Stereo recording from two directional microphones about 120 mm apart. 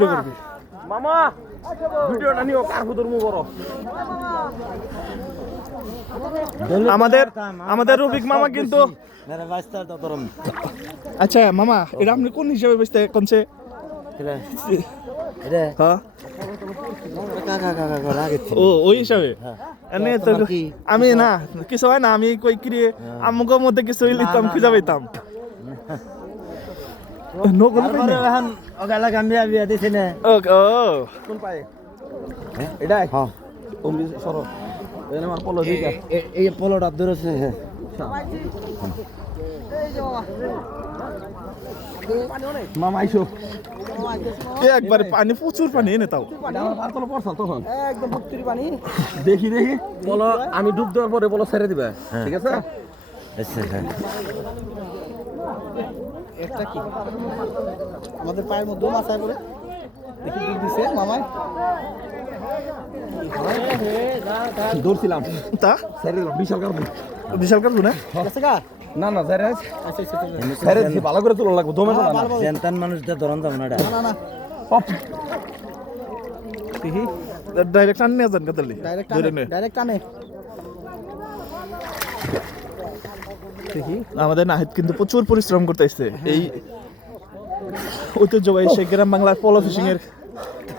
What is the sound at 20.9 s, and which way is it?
Speech, 40° left (ahead or behind).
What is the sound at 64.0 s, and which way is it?
Speech, 30° right (ahead or behind).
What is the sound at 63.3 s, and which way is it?
Speech, 10° left (ahead or behind).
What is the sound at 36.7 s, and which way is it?
Speech, 35° right (ahead or behind).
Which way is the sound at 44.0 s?
25° left (ahead or behind).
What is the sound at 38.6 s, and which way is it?
A man's voice, 25° right (ahead or behind).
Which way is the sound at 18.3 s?
90° left.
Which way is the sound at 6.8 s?
25° left (ahead or behind).